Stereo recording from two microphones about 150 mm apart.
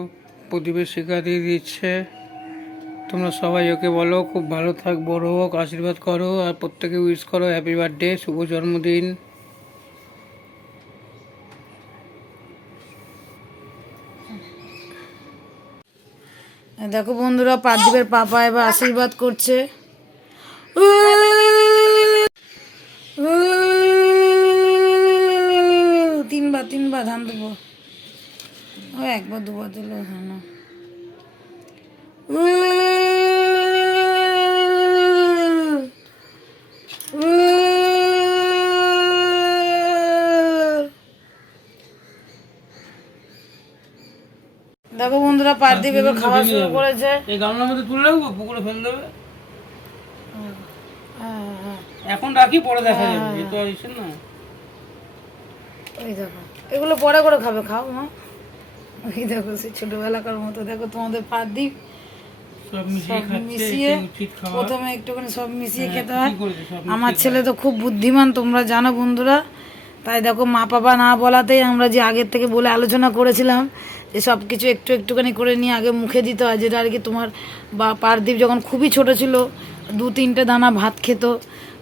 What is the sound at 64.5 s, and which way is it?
Speech, 5° left (ahead or behind).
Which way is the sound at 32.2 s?
Centre (ahead or behind).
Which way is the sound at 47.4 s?
25° left (ahead or behind).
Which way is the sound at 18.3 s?
Centre (ahead or behind).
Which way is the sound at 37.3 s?
Centre (ahead or behind).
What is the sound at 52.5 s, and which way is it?
Speech, 65° left (ahead or behind).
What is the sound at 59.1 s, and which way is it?
A woman's voice, 15° left (ahead or behind).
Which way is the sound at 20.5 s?
Centre (ahead or behind).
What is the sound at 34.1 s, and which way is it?
Dog, centre (ahead or behind).